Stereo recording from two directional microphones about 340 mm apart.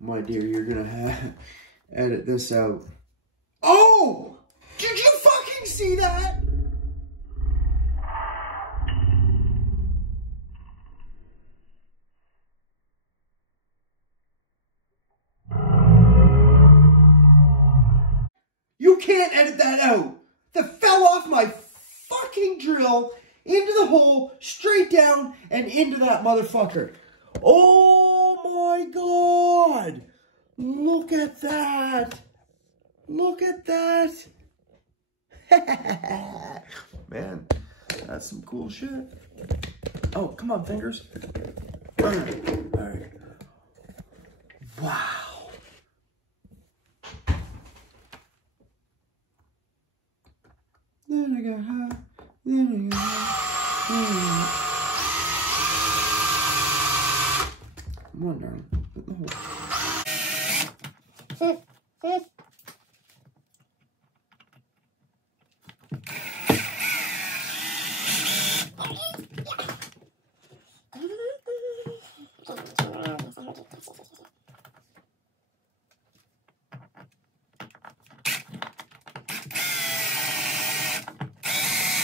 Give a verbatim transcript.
My dear, you're gonna have edit this out. Oh! Did you fucking see that? You can't edit that out. That fell off my fucking drill into the hole, straight down, and into that motherfucker. Oh my God! Look at that! Look at that! Man, that's some cool shit. Oh, come on, fingers. All right. All right. Wow. Then I got high. Then I got high. Come on, darling. Put the hole.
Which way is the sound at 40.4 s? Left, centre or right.
Centre.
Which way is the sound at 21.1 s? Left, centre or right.
Right.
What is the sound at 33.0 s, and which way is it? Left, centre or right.
A woman's voice, right.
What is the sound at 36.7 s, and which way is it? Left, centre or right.
Speech, centre.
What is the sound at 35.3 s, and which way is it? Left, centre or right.
Laughter, right.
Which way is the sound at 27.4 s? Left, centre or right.
Right.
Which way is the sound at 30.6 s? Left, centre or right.
Right.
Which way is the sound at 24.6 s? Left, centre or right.
Right.